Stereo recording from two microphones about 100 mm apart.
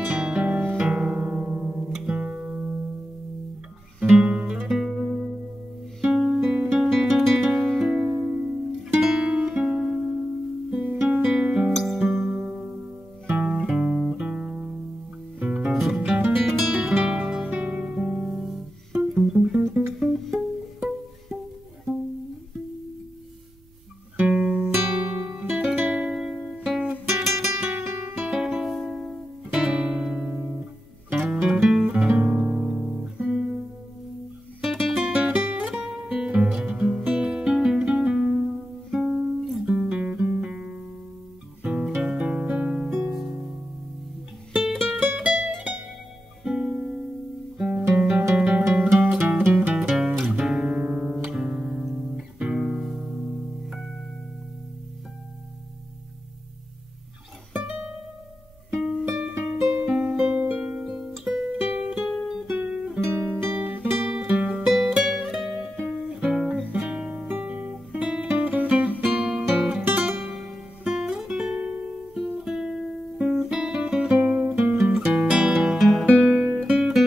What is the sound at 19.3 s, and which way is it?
Music, 5° right (ahead or behind).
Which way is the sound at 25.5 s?
5° right (ahead or behind).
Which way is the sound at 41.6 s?
10° right (ahead or behind).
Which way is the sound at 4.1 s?
5° right (ahead or behind).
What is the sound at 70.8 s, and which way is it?
Guitar, 5° right (ahead or behind).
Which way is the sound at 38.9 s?
5° right (ahead or behind).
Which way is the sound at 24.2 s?
10° right (ahead or behind).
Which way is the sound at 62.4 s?
15° right (ahead or behind).